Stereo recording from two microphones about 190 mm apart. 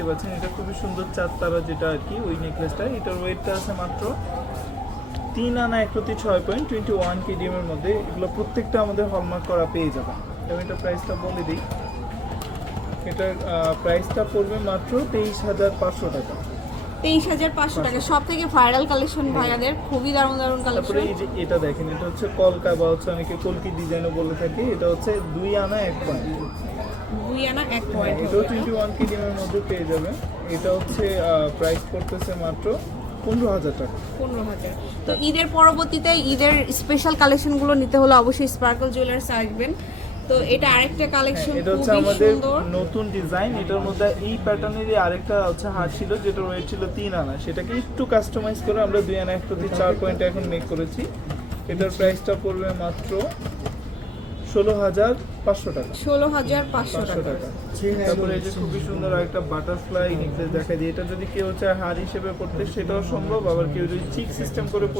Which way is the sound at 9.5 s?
10° left (ahead or behind).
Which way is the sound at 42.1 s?
30° left (ahead or behind).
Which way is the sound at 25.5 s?
15° right (ahead or behind).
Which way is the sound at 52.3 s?
5° right (ahead or behind).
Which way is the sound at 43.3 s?
10° left (ahead or behind).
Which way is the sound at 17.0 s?
35° left (ahead or behind).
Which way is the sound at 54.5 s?
5° right (ahead or behind).